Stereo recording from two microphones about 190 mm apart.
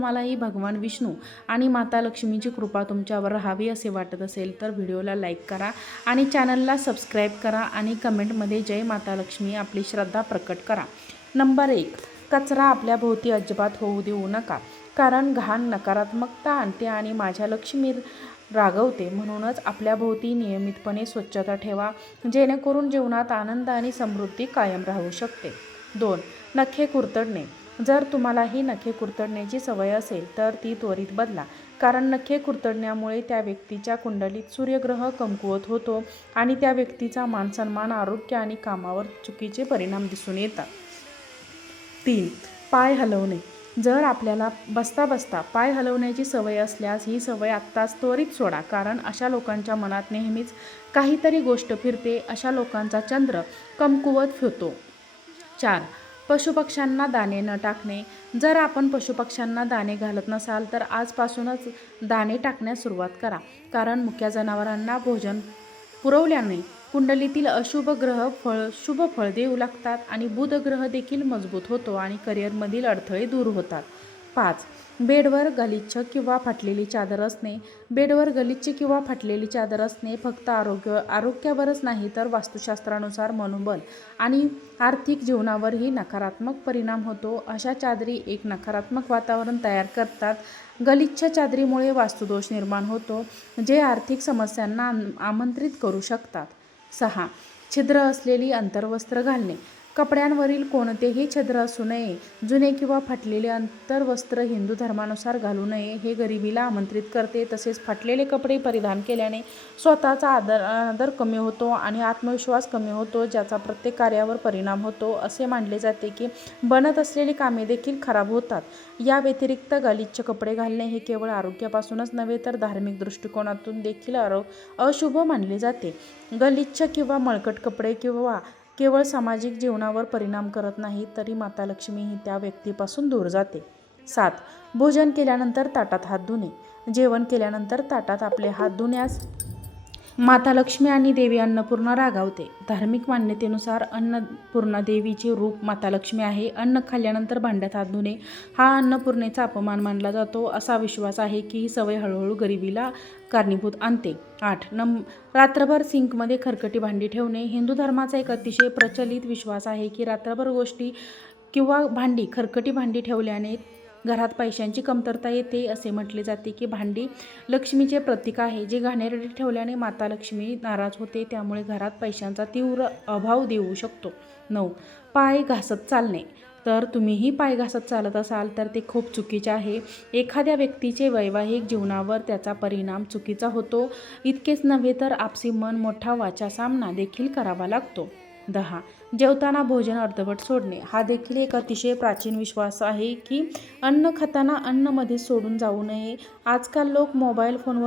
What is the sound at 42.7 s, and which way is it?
Speech, 10° left (ahead or behind).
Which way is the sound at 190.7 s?
15° left (ahead or behind).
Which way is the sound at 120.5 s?
Centre (ahead or behind).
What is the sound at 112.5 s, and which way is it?
A woman's voice, 5° right (ahead or behind).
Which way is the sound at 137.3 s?
15° right (ahead or behind).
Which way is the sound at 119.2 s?
5° left (ahead or behind).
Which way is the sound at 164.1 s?
10° left (ahead or behind).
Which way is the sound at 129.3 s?
20° right (ahead or behind).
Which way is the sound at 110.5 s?
20° right (ahead or behind).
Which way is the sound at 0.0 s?
5° left (ahead or behind).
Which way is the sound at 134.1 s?
Centre (ahead or behind).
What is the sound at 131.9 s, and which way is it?
A woman's voice, 5° left (ahead or behind).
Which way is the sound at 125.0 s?
Centre (ahead or behind).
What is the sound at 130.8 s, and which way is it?
Speech, 20° right (ahead or behind).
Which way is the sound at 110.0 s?
10° right (ahead or behind).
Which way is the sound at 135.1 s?
15° right (ahead or behind).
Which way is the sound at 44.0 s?
5° left (ahead or behind).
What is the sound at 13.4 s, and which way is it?
A woman's voice, 10° right (ahead or behind).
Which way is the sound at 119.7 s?
20° right (ahead or behind).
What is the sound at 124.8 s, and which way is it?
Speech, 25° right (ahead or behind).